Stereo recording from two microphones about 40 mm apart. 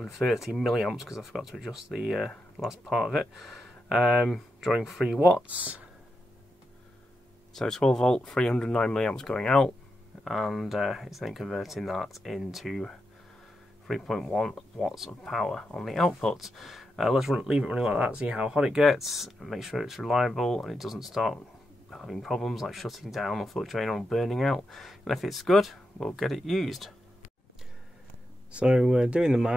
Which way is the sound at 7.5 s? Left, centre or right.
Centre.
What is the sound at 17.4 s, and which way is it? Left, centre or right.
Speech, right.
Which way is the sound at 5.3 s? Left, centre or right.
Right.